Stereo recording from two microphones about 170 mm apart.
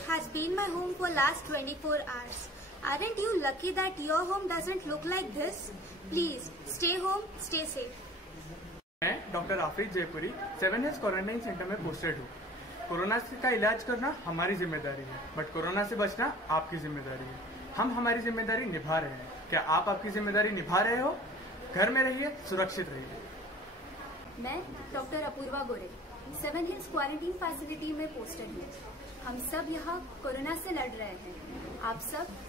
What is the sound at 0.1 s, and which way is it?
A woman's voice, 15° left (ahead or behind).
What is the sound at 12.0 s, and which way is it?
A woman's voice, 20° left (ahead or behind).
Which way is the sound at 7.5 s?
15° left (ahead or behind).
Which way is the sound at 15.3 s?
20° left (ahead or behind).